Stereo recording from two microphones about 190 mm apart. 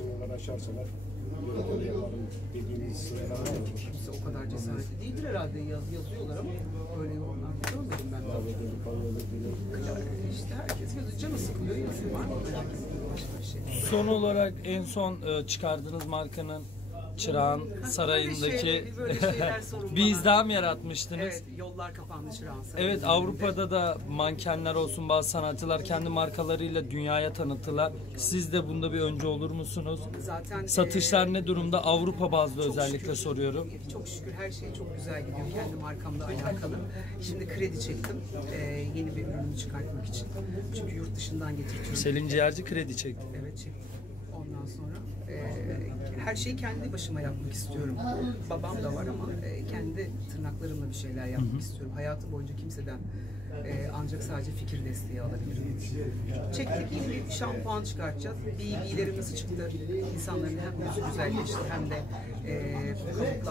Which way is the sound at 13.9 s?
40° left (ahead or behind).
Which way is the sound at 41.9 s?
45° left (ahead or behind).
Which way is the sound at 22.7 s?
35° left (ahead or behind).